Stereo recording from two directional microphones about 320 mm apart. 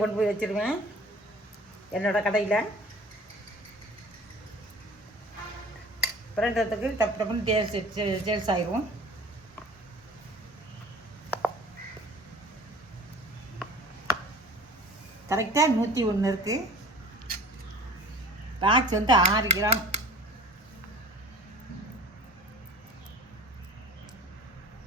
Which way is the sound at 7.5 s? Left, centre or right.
Centre.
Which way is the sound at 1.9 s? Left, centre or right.
Centre.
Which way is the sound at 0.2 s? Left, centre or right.
Centre.